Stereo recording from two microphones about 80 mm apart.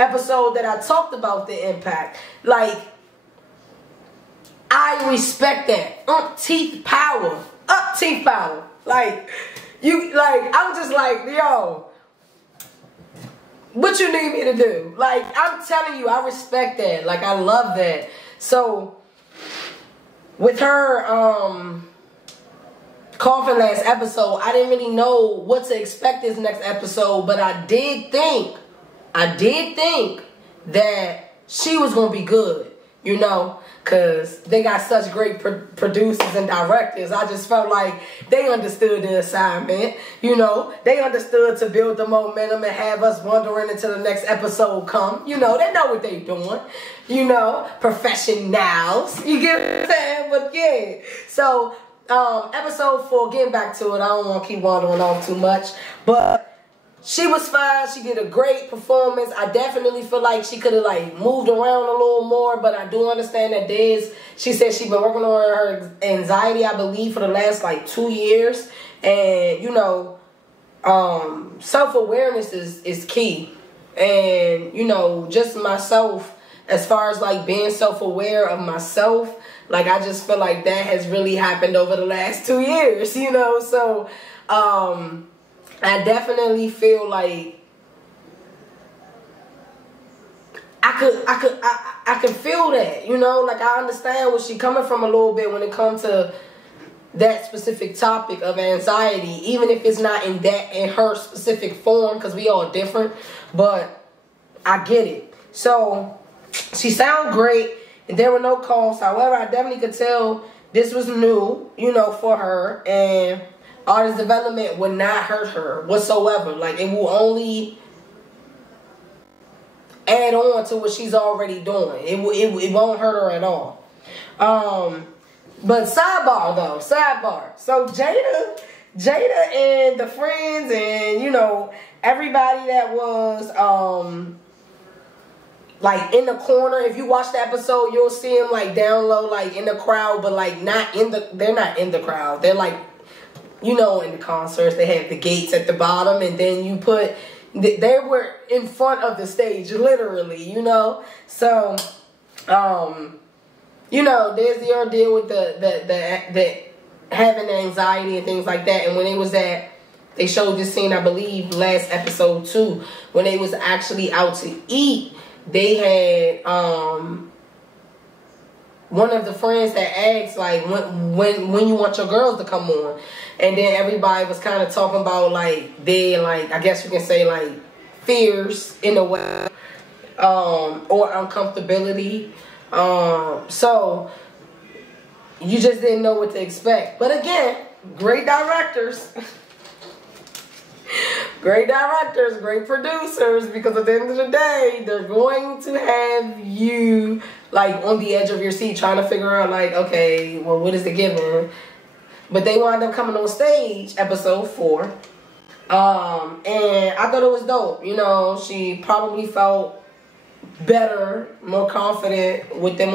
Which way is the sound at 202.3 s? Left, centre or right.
Centre.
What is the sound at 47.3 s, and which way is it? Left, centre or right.
Speech, centre.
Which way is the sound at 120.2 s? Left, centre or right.
Centre.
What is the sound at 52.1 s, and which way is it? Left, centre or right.
A woman's voice, centre.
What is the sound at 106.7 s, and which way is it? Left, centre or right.
Speech, centre.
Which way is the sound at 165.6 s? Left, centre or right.
Centre.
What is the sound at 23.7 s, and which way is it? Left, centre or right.
A woman's voice, centre.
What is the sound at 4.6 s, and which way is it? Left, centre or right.
A woman's voice, centre.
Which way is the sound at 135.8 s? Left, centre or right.
Centre.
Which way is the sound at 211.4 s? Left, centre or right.
Centre.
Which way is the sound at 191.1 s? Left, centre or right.
Centre.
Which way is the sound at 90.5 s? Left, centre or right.
Centre.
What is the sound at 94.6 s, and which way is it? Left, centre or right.
Speech, centre.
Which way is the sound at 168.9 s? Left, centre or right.
Centre.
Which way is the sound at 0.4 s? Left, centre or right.
Centre.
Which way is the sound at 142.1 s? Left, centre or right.
Centre.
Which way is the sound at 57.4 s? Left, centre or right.
Centre.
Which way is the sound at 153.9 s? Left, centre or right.
Centre.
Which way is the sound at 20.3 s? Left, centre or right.
Centre.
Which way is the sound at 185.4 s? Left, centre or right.
Centre.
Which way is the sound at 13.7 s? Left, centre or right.
Centre.